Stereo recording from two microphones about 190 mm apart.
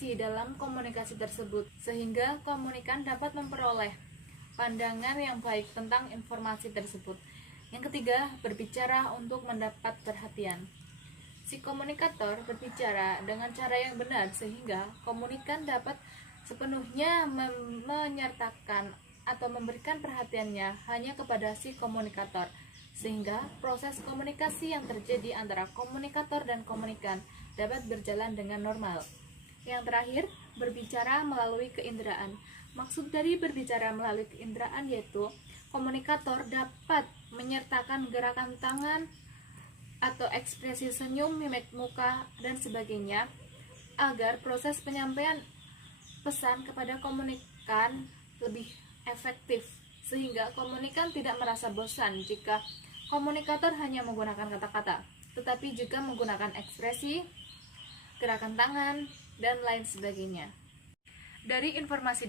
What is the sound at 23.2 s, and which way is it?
A child's voice, 40° left (ahead or behind).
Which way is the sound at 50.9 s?
45° left (ahead or behind).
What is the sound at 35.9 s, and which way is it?
A child's voice, 40° left (ahead or behind).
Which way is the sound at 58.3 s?
45° left (ahead or behind).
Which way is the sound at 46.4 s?
40° left (ahead or behind).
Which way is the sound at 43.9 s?
40° left (ahead or behind).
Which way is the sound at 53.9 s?
45° left (ahead or behind).